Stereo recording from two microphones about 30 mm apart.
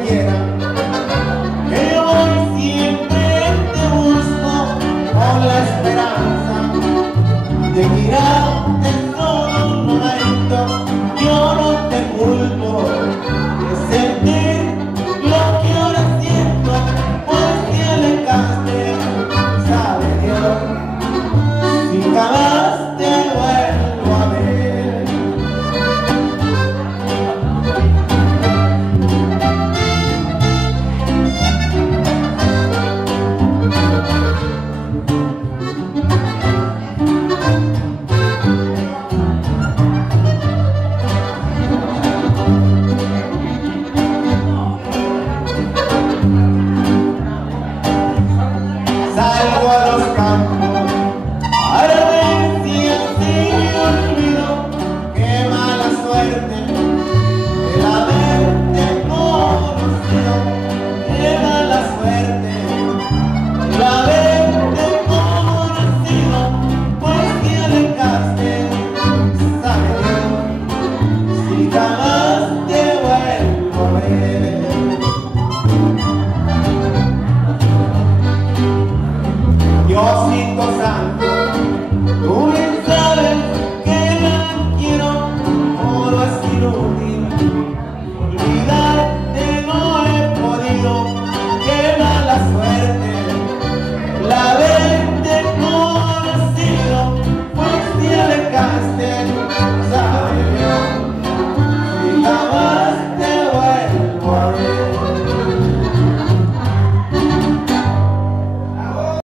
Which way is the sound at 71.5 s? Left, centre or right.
Left.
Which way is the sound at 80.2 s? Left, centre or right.
Right.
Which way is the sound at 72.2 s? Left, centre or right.
Centre.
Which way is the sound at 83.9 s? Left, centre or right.
Right.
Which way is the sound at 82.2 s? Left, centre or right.
Right.